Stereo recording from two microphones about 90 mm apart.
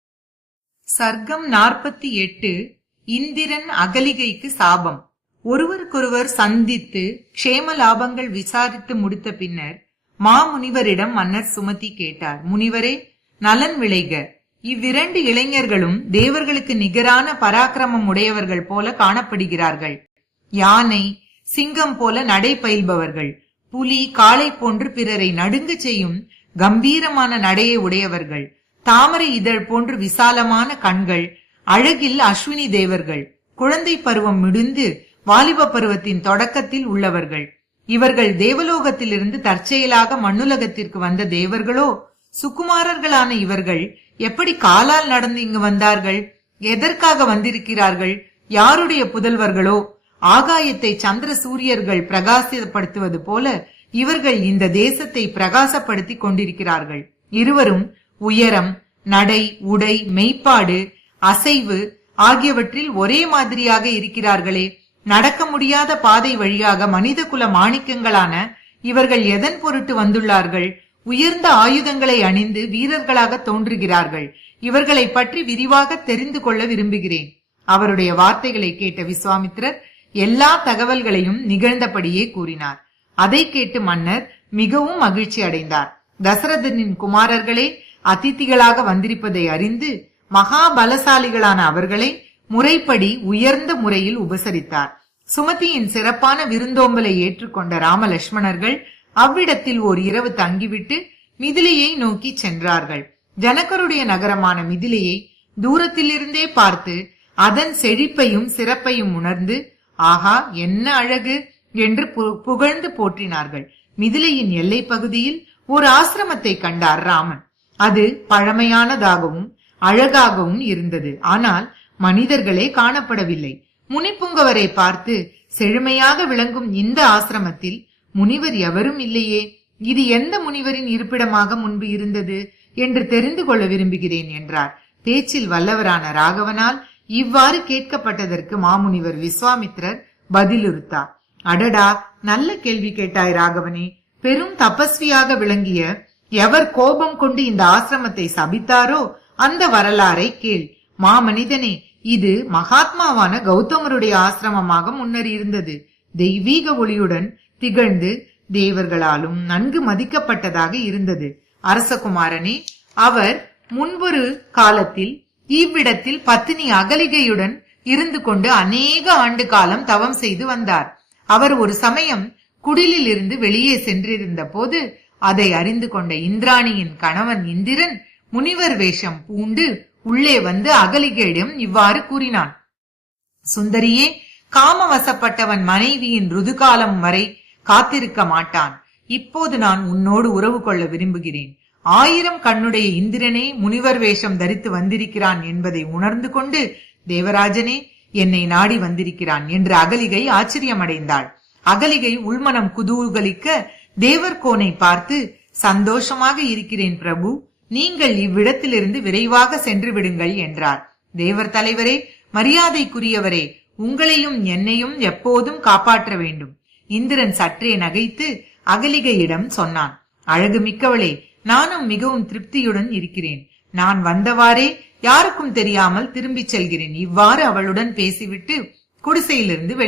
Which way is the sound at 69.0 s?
15° left (ahead or behind).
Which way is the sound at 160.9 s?
10° left (ahead or behind).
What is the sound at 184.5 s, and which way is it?
A man's voice, 10° left (ahead or behind).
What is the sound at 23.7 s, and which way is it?
A man's voice, 10° left (ahead or behind).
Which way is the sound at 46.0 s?
15° left (ahead or behind).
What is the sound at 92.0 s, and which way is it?
A woman's voice, 10° left (ahead or behind).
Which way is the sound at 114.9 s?
15° left (ahead or behind).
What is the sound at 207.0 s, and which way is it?
A woman's voice, 10° left (ahead or behind).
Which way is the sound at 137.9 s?
10° left (ahead or behind).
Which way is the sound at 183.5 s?
10° left (ahead or behind).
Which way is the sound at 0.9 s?
Centre (ahead or behind).